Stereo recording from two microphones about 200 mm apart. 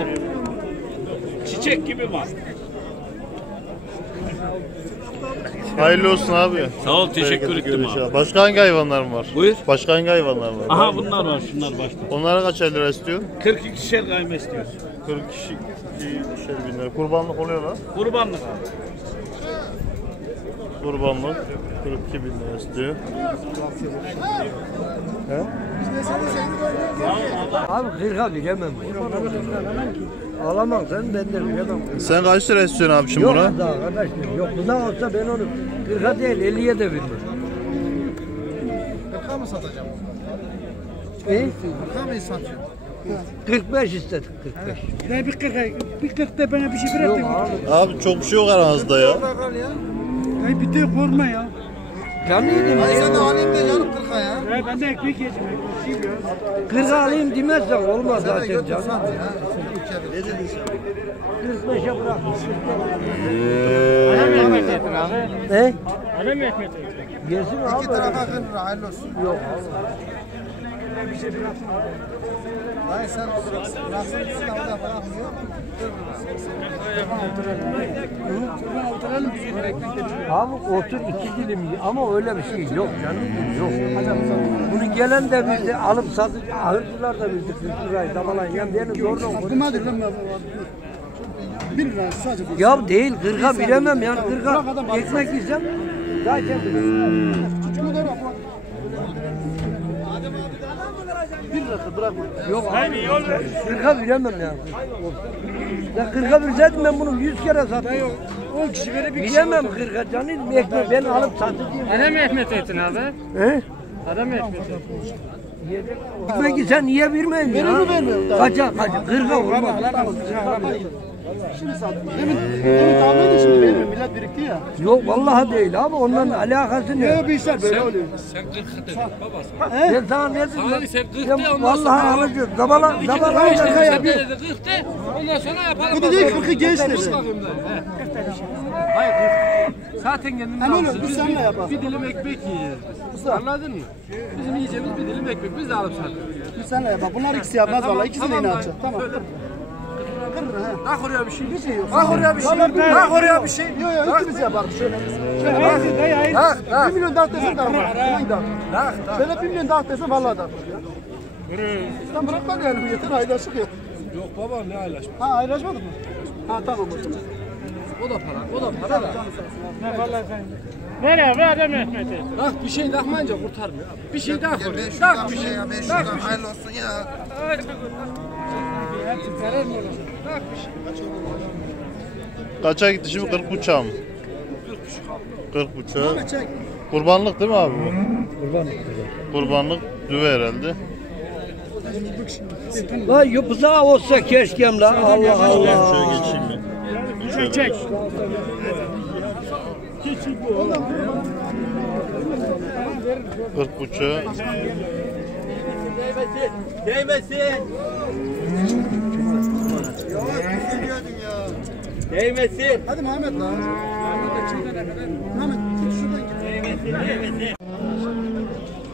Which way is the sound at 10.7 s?
10° left (ahead or behind).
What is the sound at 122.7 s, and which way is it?
Speech, 50° left (ahead or behind).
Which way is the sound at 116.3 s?
5° right (ahead or behind).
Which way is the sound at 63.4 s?
50° left (ahead or behind).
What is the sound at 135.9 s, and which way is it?
Speech, 45° right (ahead or behind).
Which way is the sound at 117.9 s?
30° right (ahead or behind).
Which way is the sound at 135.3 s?
25° left (ahead or behind).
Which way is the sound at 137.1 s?
30° left (ahead or behind).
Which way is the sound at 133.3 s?
45° right (ahead or behind).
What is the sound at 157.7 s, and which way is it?
Speech, 35° right (ahead or behind).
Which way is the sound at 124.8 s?
Centre (ahead or behind).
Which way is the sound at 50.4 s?
45° right (ahead or behind).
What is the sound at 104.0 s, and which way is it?
A man's voice, 15° right (ahead or behind).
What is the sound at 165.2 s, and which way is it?
Speech, centre (ahead or behind).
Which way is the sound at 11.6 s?
35° left (ahead or behind).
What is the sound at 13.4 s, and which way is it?
A man's voice, 60° left (ahead or behind).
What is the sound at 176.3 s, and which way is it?
Speech, 15° right (ahead or behind).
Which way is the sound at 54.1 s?
25° right (ahead or behind).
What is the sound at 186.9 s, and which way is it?
A man's voice, centre (ahead or behind).